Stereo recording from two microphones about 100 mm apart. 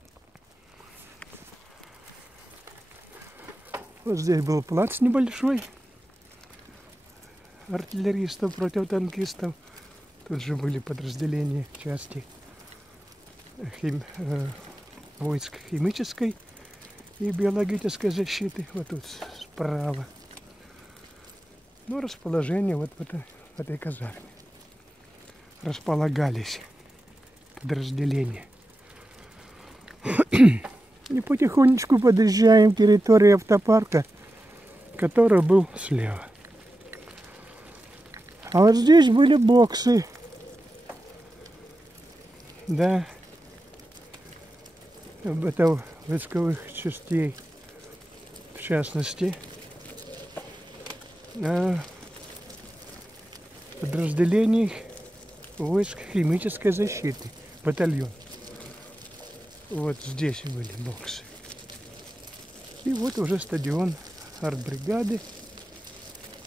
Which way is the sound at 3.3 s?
25° right (ahead or behind).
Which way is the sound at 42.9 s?
5° right (ahead or behind).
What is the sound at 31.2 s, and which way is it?
Speech, 25° right (ahead or behind).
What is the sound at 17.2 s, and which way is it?
Speech, 15° right (ahead or behind).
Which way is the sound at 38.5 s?
40° right (ahead or behind).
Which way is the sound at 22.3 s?
10° left (ahead or behind).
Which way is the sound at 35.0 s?
15° right (ahead or behind).